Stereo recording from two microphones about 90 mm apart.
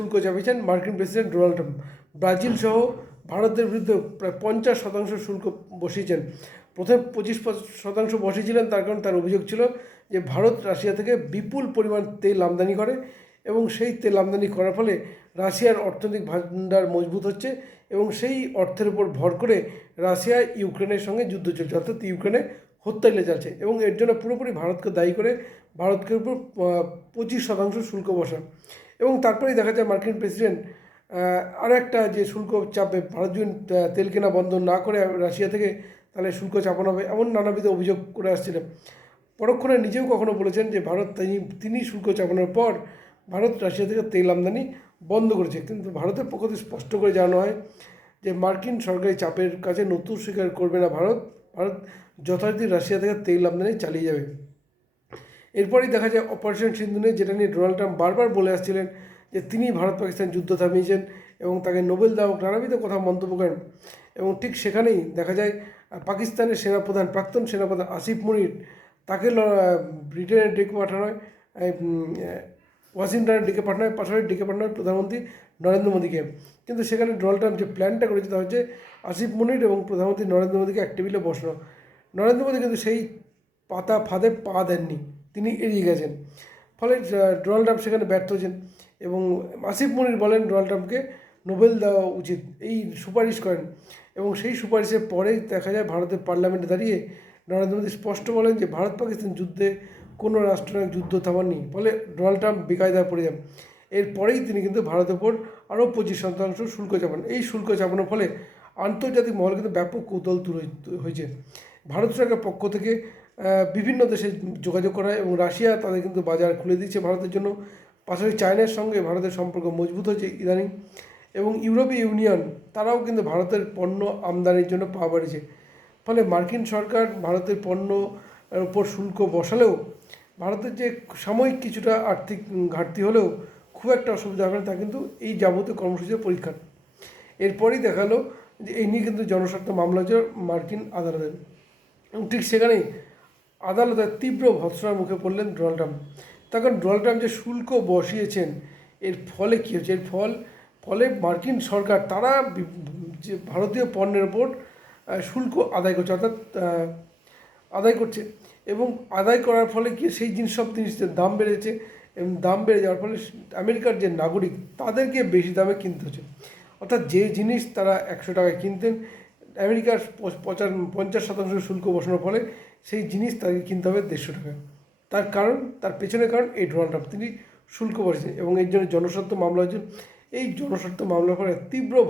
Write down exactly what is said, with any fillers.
শুল্ক চাপিয়েছেন মার্কিন president Donald Trump. Brazil সহ ভারতের বিরুদ্ধে প্রায় পঞ্চাশ শতাংশ শুল্ক বসিয়েছেন। প্রথমে পঁচিশ শতাংশ বসিয়েছিলেন, তার কারণ তার অভিযোগ ছিল যে ভারত রাশিয়া থেকে বিপুল পরিমাণ তেল আমদানি করে এবং সেই তেল আমদানি করার ফলে রাশিয়ার অর্থনৈতিক ভাণ্ডার মজবুত হচ্ছে এবং সেই অর্থের উপর ভর করে রাশিয়া ইউক্রেনের সঙ্গে যুদ্ধ চলছে, অর্থাৎ ইউক্রেনে হত্যালে যাচ্ছে এবং এর জন্য পুরোপুরি ভারতকে দায়ী করে ভারতকে উপর পঁচিশ শতাংশ শুল্ক বসান। এবং তারপরেই দেখা যায় মার্কিন প্রেসিডেন্ট আরও একটা যে শুল্ক চাপবে, ভারত যদি তেল কেনা বন্ধ না করে রাশিয়া থেকে তাহলে শুল্ক চাপানো হবে, এমন নানাবিধ অভিযোগ করে আসছিলেন। পরক্ষণে নিজেও কখনো বলেছেন যে ভারত তিনি তিনি শুল্ক চাপানোর পর ভারত রাশিয়া থেকে তেল আমদানি বন্ধ করেছে। কিন্তু ভারতের পক্ষ থেকে স্পষ্ট করে জানানো হয় যে মার্কিন সরকারি চাপের কাছে নতুন স্বীকার করবে না ভারত, ভারত যথারীতি রাশিয়া থেকে তেল আমদানি চালিয়ে যাবে। এরপরেই দেখা যায় অপারেশন সিন্ধু নিয়ে, যেটা নিয়ে ডোনাল্ড ট্রাম্প বারবার বলে আসছিলেন যে তিনি ভারত পাকিস্তান যুদ্ধ থামিয়েছেন এবং তাকে নোবেল দেওয়া নানাবিধ কথা মন্তব্য করেন। এবং ঠিক সেখানেই দেখা যায় পাকিস্তানের সেনাপ্রধান প্রাক্তন সেনাপ্রধান আসিফ মুনির, তাকে ব্রিটেনের ডেকে পাঠানো হয়, ওয়াশিংটনের ডেকে পাঠানো হয়, পাশাপাশি ডেকে পাঠানো হয় প্রধানমন্ত্রী নরেন্দ্র মোদীকে। কিন্তু সেখানে ডোনাল্ড ট্রাম্প যে প্ল্যানটা করেছে তা হচ্ছে আসিফ মুনির এবং প্রধানমন্ত্রী নরেন্দ্র মোদীকে এক টেবিলে বসানো। নরেন্দ্র মোদী কিন্তু সেই পাতা ফাঁদে পা দেননি, তিনি এড়িয়ে গেছেন, ফলে ডোনাল্ড ট্রাম্প সেখানে ব্যর্থ হয়েছেন। এবং আসিফ মুনির বলেন ডোনাল্ড ট্রাম্পকে নোবেল দেওয়া উচিত, এই সুপারিশ করেন এবং সেই সুপারিশের পরেই দেখা যায় ভারতের পার্লামেন্টে দাঁড়িয়ে নরেন্দ্র মোদী স্পষ্ট বলেন যে ভারত পাকিস্তান যুদ্ধে কোনো রাষ্ট্রনায়ক যুদ্ধ থামাননি, ফলে ডোনাল্ড ট্রাম্প বেকায়দায় পড়ে যান। এরপরেই তিনি কিন্তু ভারতের ওপর আরও পঁচিশ শতাংশ শুল্ক চাপান। এই শুল্ক চাপানোর ফলে আন্তর্জাতিক মহলে কিন্তু ব্যাপক কৌতূহল হয়েছে। ভারত সরকারের পক্ষ থেকে বিভিন্ন দেশে যোগাযোগ করা এবং রাশিয়া তাদের কিন্তু বাজার খুলে দিচ্ছে ভারতের জন্য, পাশাপাশি চায়নার সঙ্গে ভারতের সম্পর্ক মজবুত হয়েছে ইদানিং। এবং ইউরোপীয় ইউনিয়ন তারাও কিন্তু ভারতের পণ্য আমদানির জন্য পা বাড়িয়েছে। ফলে মার্কিন সরকার ভারতের পণ্য ওপর শুল্ক বসালেও ভারতের যে সাময়িক কিছুটা আর্থিক ঘাটতি হলেও খুব একটা অসুবিধা হবে না, তা কিন্তু এই যাবতীয় কর্মসূচির পরীক্ষা। এরপরেই দেখালো যে এই নিয়ে কিন্তু জনস্বার্থ মামলা হচ্ছে মার্কিন আদালতের এবং ঠিক সেখানেই আদালতের তীব্র ভৎসনার মুখে পড়লেন ডোনাল্ড ট্রাম্প। তখন ডোনাল্ড ট্রাম্প যে শুল্ক বসিয়েছেন এর ফলে কী হচ্ছে, এর ফল ফলে মার্কিন সরকার তারা যে ভারতীয় পণ্যের ওপর শুল্ক আদায় করছে, অর্থাৎ আদায় করছে এবং আদায় করার ফলে কি সেই জিনিস সব জিনিসের দাম বেড়েছে এবং দাম বেড়ে যাওয়ার ফলে আমেরিকার যে নাগরিক তাদেরকে বেশি দামে কিনতে হচ্ছে। অর্থাৎ যে জিনিস তারা একশো টাকায় কিনতেন, আমেরিকার পঁচান পঞ্চাশ শতাংশ শুল্ক বসানোর ফলে সেই জিনিস তাকে কিনতে হবে দেড়শো টাকায়। তার কারণ তার পেছনের কারণ এই ডোনাল্ড ট্রাম্প, তিনি শুল্ক বসেছেন এবং এর জন্য জনস্বার্থ মামলা হয়েছে। এই জনস্বার্থ মামলার ফলে তীব্র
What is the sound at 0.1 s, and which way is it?
A man's voice, 25° left (ahead or behind).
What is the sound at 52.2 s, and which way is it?
Speech, 30° left (ahead or behind).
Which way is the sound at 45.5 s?
30° left (ahead or behind).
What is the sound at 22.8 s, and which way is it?
Speech, 25° left (ahead or behind).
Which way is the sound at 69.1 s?
25° left (ahead or behind).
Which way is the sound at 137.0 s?
25° left (ahead or behind).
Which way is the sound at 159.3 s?
20° left (ahead or behind).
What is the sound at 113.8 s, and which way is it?
A man's voice, 25° left (ahead or behind).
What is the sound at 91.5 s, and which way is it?
Speech, 25° left (ahead or behind).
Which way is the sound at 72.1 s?
25° left (ahead or behind).